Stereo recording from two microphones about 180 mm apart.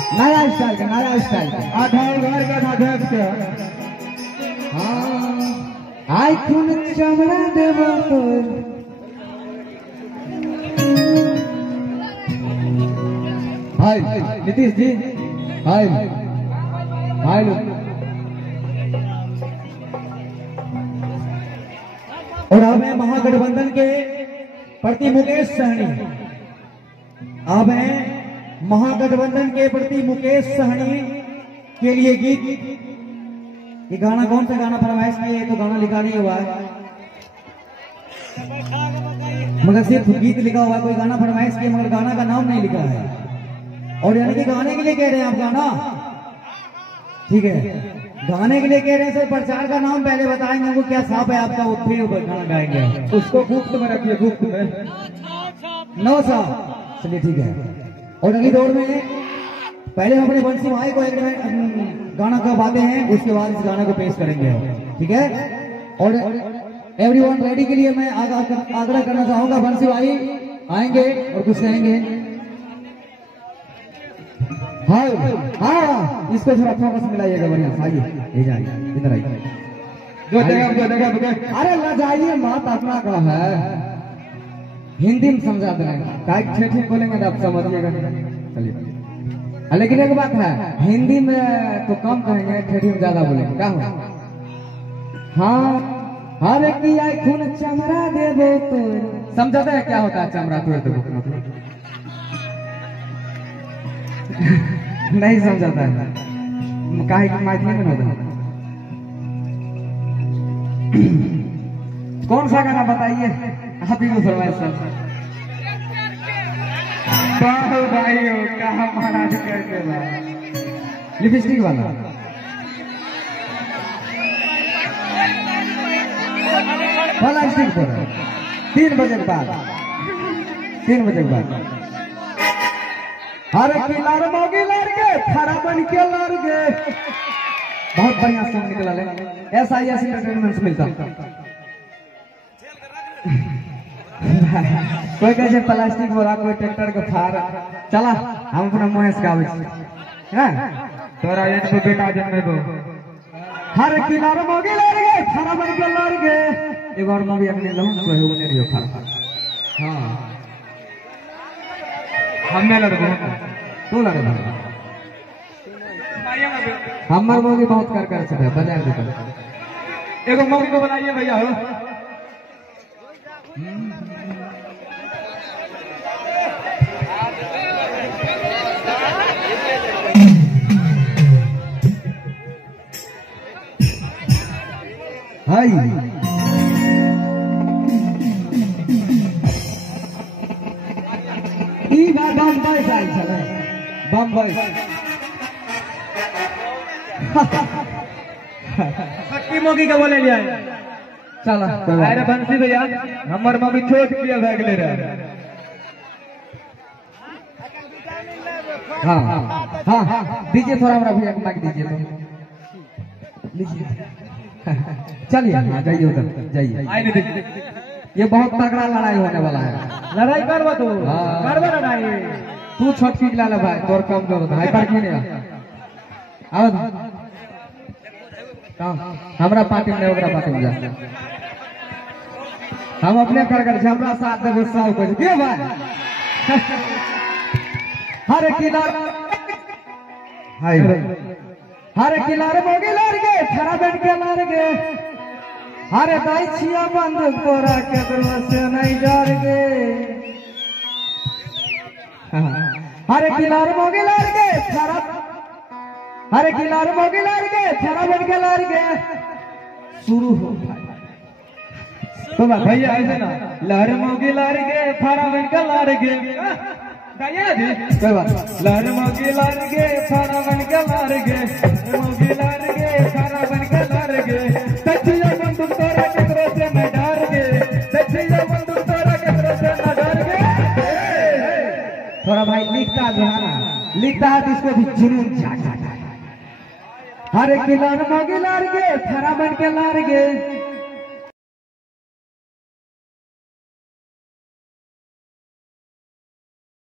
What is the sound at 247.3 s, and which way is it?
Music, 10° left (ahead or behind).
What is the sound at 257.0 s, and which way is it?
A man's voice, centre (ahead or behind).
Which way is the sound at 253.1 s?
Centre (ahead or behind).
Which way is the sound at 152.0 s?
10° right (ahead or behind).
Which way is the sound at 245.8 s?
5° left (ahead or behind).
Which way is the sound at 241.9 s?
Centre (ahead or behind).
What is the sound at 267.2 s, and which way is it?
A man's voice, centre (ahead or behind).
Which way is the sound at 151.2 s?
20° right (ahead or behind).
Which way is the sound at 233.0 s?
5° right (ahead or behind).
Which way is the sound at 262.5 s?
5° right (ahead or behind).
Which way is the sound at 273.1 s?
Centre (ahead or behind).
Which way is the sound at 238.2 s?
Centre (ahead or behind).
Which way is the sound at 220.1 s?
Centre (ahead or behind).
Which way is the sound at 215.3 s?
10° right (ahead or behind).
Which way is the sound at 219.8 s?
15° right (ahead or behind).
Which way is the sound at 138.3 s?
5° left (ahead or behind).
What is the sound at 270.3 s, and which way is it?
Music, 15° left (ahead or behind).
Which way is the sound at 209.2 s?
10° left (ahead or behind).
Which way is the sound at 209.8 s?
5° right (ahead or behind).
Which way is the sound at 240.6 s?
Centre (ahead or behind).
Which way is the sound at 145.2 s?
5° left (ahead or behind).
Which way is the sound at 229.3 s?
Centre (ahead or behind).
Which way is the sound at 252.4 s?
10° left (ahead or behind).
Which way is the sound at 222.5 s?
10° right (ahead or behind).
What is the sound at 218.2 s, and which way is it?
A man's voice, centre (ahead or behind).